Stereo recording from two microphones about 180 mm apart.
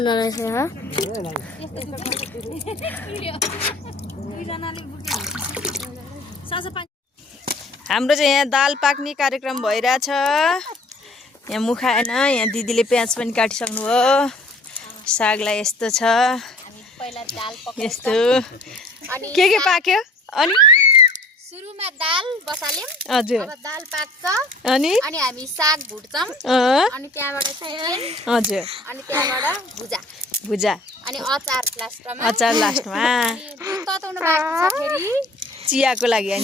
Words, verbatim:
Malaysia. हाम्रो चाहिँ यहाँ दाल पाक्ने कार्यक्रम भइरहेछ। यहाँ मुखाएन, यहाँ दिदीले प्याज पनि काटिसक्नु हो। सागलाई यस्तो छ, यस्तो के के पाक्यो? अनि सुरुमा दाल बसाल्यौं, हजुर, अब दाल पाक्छ, अनि अनि हामी साग भुट्छौं, अनि त्यहाँबाट चाहिँ हजुर, अनि त्यहाँबाट भुजा भुजा अनि अचार लास्टमा, अचार लास्टमा तताउनु बाँकी छ फेरि चियाको लागि।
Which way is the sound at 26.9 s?
15° left (ahead or behind).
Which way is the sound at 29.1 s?
25° right (ahead or behind).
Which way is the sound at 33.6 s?
20° right (ahead or behind).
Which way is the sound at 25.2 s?
20° right (ahead or behind).